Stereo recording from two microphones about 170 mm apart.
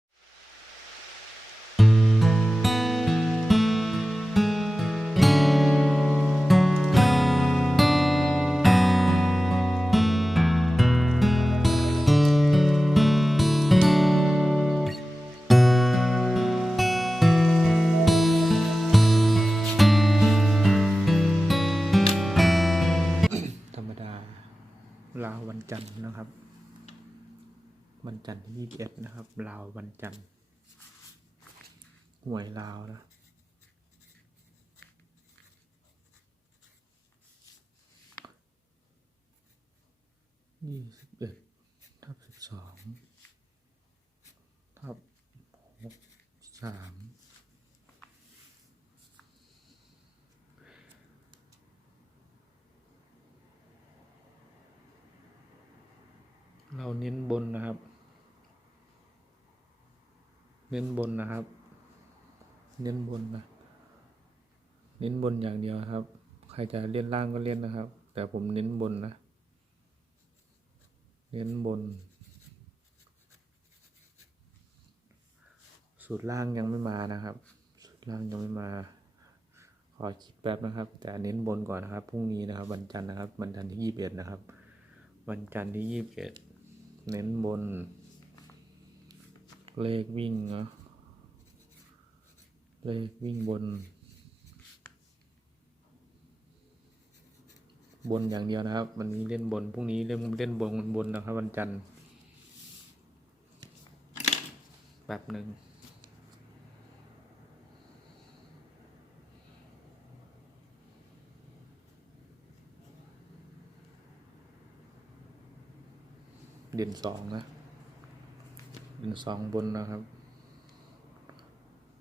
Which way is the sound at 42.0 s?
20° right (ahead or behind).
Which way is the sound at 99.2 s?
5° right (ahead or behind).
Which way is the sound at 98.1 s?
20° right (ahead or behind).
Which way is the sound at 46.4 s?
20° right (ahead or behind).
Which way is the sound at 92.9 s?
30° right (ahead or behind).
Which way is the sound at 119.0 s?
30° right (ahead or behind).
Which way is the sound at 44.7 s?
10° right (ahead or behind).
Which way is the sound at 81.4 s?
15° right (ahead or behind).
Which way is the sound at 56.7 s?
Centre (ahead or behind).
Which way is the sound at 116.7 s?
20° right (ahead or behind).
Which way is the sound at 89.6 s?
30° right (ahead or behind).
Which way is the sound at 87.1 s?
20° right (ahead or behind).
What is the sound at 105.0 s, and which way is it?
Speech, centre (ahead or behind).